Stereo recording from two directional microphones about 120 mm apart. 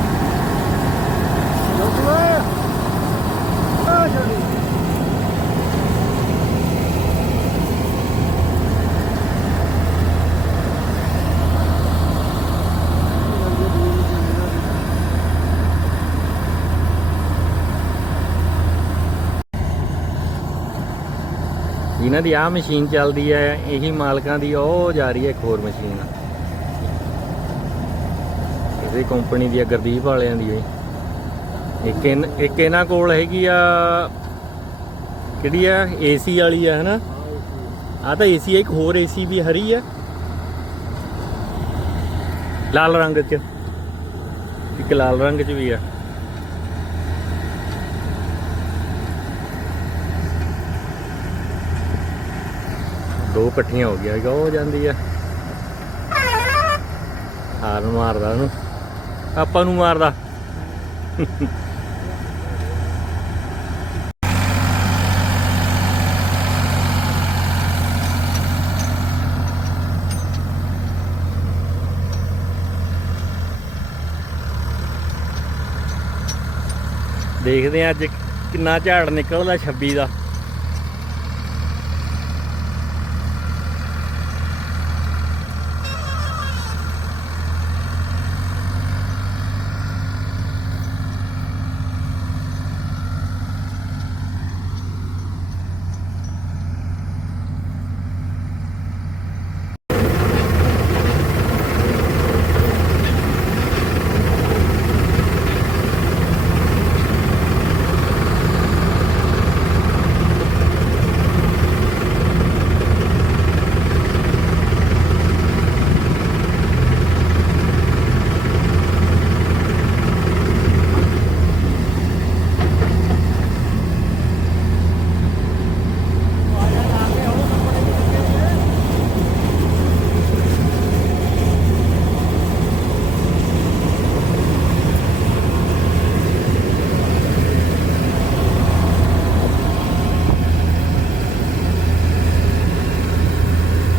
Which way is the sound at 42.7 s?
5° right (ahead or behind).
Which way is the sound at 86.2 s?
25° right (ahead or behind).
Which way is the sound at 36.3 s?
45° right (ahead or behind).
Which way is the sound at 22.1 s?
25° right (ahead or behind).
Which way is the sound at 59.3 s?
10° right (ahead or behind).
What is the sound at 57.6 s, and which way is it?
Speech, 25° right (ahead or behind).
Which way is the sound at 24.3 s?
25° right (ahead or behind).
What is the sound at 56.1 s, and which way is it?
Vehicle, 15° right (ahead or behind).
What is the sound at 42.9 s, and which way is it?
Speech, 25° right (ahead or behind).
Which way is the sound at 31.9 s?
30° right (ahead or behind).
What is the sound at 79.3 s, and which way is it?
Speech, 25° right (ahead or behind).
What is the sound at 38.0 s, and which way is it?
Speech, 35° right (ahead or behind).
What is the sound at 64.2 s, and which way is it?
Vehicle, 10° right (ahead or behind).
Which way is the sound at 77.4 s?
15° right (ahead or behind).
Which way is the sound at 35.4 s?
30° right (ahead or behind).